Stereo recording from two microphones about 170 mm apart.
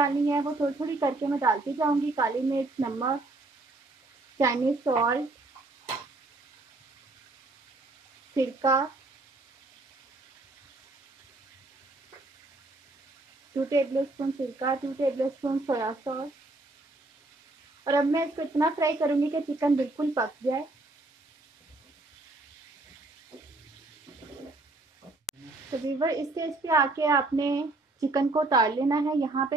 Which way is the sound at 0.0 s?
20° right (ahead or behind).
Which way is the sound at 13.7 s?
20° right (ahead or behind).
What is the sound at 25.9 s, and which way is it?
A child's voice, 20° right (ahead or behind).